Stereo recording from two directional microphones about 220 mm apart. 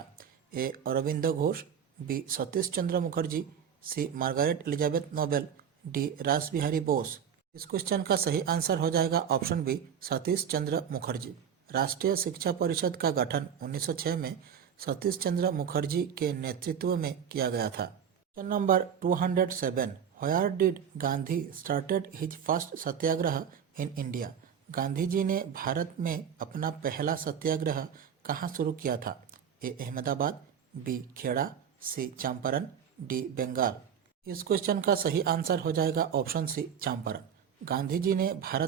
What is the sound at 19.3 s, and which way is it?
Speech, 40° right (ahead or behind).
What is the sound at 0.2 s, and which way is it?
Speech, 40° right (ahead or behind).